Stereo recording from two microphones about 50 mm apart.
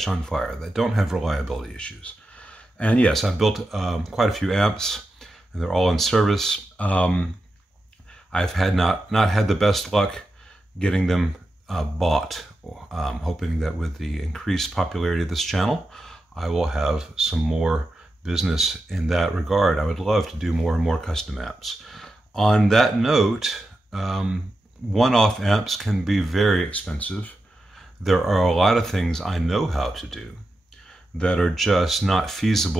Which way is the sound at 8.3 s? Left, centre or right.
Centre.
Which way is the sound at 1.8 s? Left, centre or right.
Left.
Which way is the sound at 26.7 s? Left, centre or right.
Left.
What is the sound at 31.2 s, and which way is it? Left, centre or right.
Speech, centre.